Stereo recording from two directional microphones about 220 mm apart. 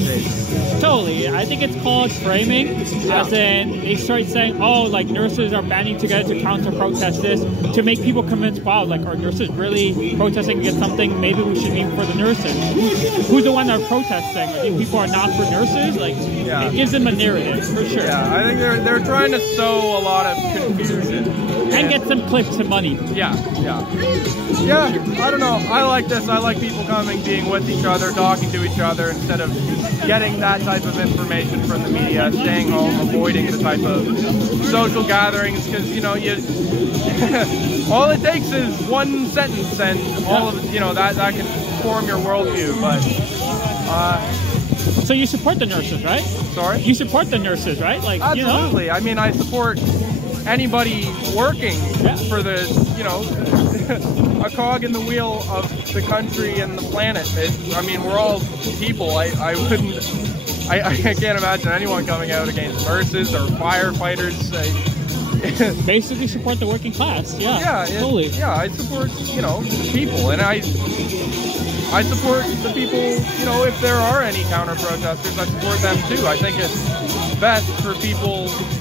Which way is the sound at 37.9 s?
5° right (ahead or behind).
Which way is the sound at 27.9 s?
10° right (ahead or behind).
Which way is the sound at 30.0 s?
10° right (ahead or behind).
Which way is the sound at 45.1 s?
30° right (ahead or behind).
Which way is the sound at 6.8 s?
30° right (ahead or behind).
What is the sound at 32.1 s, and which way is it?
Speech, 10° right (ahead or behind).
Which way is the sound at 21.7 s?
25° right (ahead or behind).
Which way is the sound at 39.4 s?
10° right (ahead or behind).